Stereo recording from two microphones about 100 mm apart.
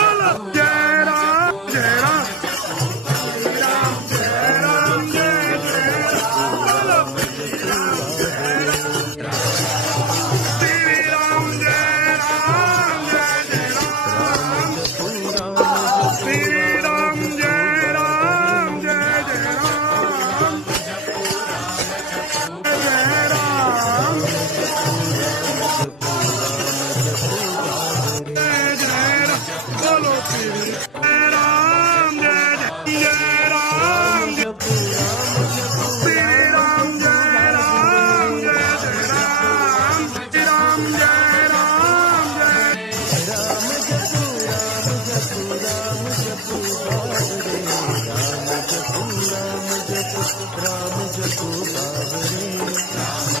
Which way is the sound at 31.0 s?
90° right.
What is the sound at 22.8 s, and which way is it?
Music, 55° right (ahead or behind).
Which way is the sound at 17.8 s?
10° right (ahead or behind).